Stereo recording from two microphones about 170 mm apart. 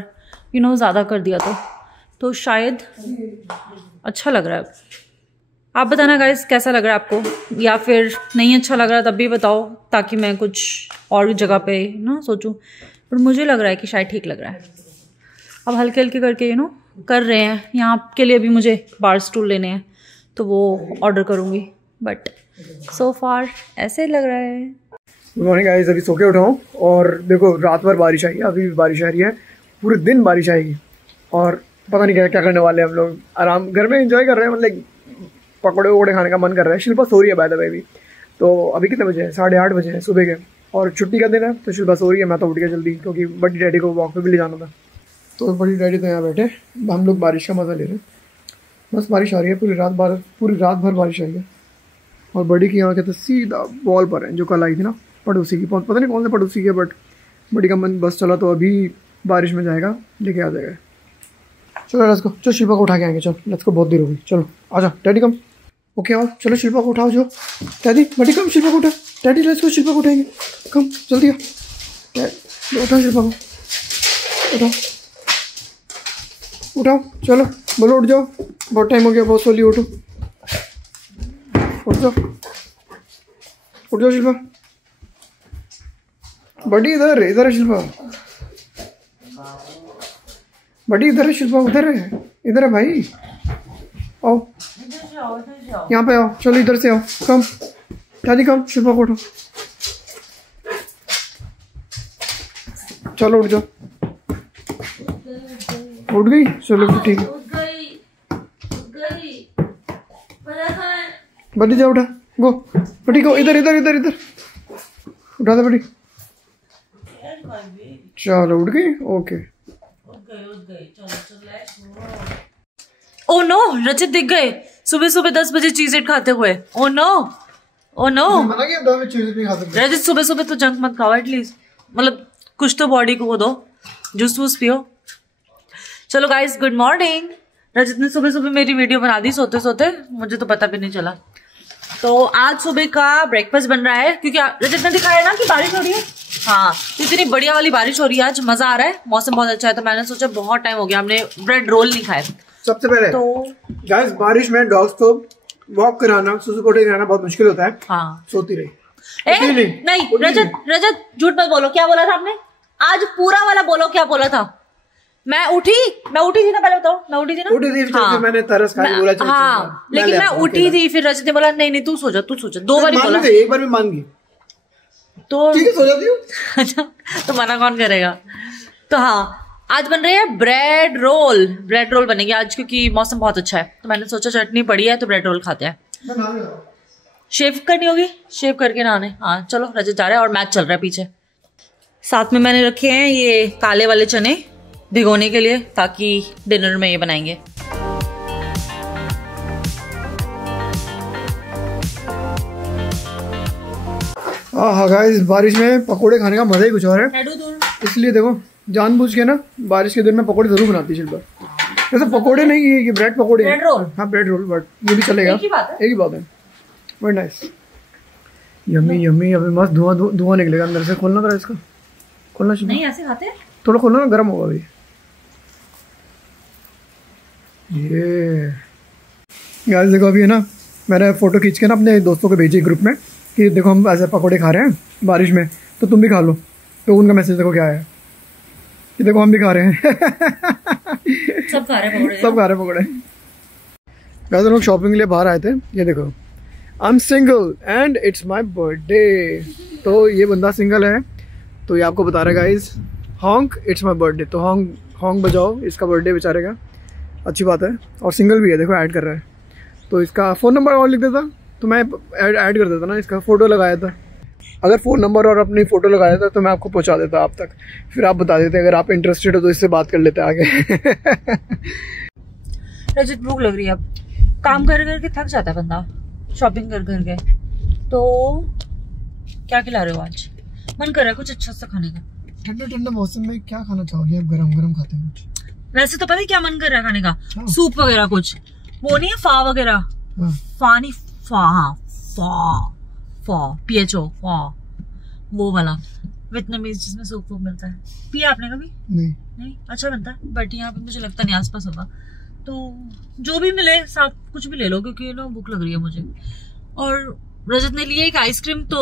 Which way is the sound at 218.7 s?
10° right (ahead or behind).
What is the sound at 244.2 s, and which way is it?
Speech, centre (ahead or behind).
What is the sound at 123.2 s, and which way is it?
A woman's voice, centre (ahead or behind).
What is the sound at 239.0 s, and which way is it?
Speech, 5° right (ahead or behind).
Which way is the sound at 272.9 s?
5° right (ahead or behind).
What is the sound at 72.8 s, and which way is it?
Speech, centre (ahead or behind).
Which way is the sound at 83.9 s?
5° right (ahead or behind).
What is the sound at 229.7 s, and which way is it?
Speech, 5° right (ahead or behind).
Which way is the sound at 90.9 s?
10° right (ahead or behind).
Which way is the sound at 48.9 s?
10° right (ahead or behind).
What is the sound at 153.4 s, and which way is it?
A woman's voice, 10° right (ahead or behind).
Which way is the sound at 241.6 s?
90° right.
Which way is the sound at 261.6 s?
5° right (ahead or behind).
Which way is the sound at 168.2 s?
10° right (ahead or behind).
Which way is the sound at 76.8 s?
5° right (ahead or behind).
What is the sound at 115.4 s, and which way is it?
Speech, 5° right (ahead or behind).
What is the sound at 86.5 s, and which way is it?
Speech, 5° right (ahead or behind).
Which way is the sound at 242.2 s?
5° right (ahead or behind).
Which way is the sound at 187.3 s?
5° left (ahead or behind).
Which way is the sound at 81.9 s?
5° left (ahead or behind).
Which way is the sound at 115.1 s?
10° right (ahead or behind).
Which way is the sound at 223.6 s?
5° right (ahead or behind).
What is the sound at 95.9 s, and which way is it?
Speech, 5° right (ahead or behind).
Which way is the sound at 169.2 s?
10° left (ahead or behind).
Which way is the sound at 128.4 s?
30° right (ahead or behind).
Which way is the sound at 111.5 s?
15° right (ahead or behind).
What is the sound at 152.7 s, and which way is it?
Speech, 25° right (ahead or behind).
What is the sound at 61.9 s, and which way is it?
Speech, 5° right (ahead or behind).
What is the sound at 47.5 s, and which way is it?
Speech, 5° right (ahead or behind).